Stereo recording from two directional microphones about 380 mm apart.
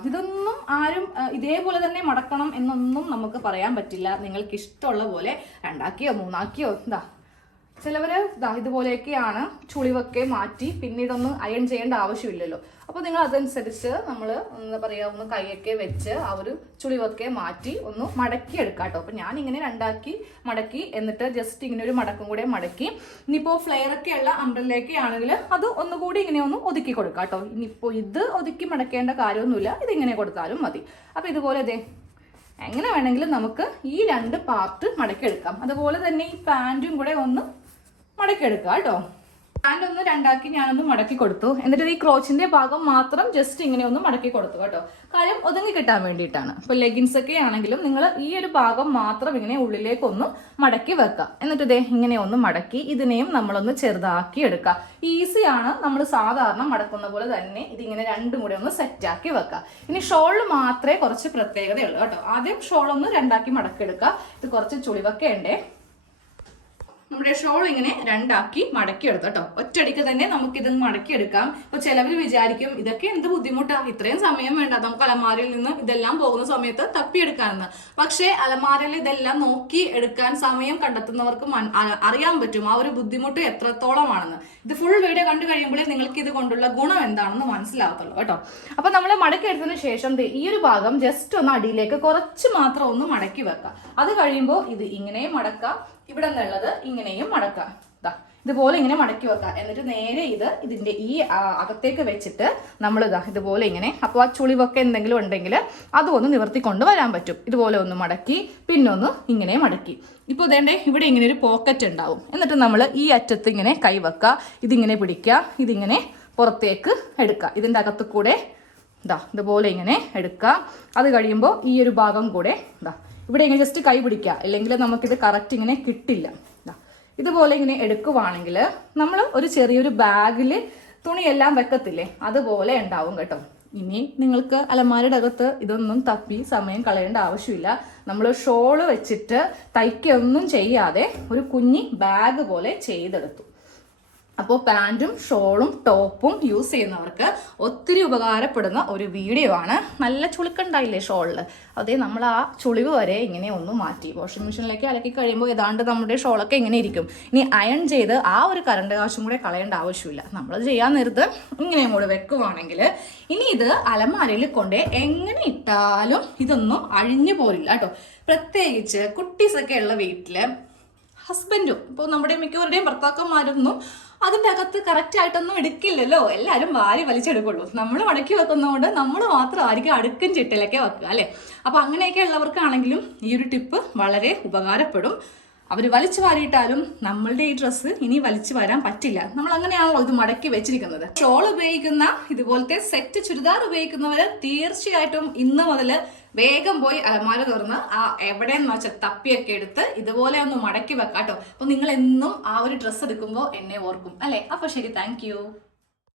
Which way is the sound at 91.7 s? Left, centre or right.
Centre.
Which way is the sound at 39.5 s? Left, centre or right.
Centre.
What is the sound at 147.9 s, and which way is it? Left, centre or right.
Speech, centre.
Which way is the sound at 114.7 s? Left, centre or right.
Centre.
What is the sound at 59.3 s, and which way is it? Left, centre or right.
A woman's voice, centre.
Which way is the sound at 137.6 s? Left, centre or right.
Centre.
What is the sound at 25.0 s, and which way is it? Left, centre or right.
A woman's voice, centre.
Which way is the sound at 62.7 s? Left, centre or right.
Centre.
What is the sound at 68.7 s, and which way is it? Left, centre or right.
A woman's voice, centre.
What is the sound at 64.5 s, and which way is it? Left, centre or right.
A woman's voice, centre.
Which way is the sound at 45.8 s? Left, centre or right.
Centre.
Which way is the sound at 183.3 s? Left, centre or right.
Centre.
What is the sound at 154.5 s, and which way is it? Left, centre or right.
Speech, centre.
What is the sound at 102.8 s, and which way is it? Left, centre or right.
Speech, centre.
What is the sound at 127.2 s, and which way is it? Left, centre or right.
A woman's voice, centre.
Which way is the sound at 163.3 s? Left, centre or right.
Centre.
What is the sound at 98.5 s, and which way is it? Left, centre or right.
Speech, centre.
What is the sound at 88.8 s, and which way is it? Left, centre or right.
A woman's voice, centre.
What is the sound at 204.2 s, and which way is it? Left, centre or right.
A woman's voice, centre.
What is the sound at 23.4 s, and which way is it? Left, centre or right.
A woman's voice, centre.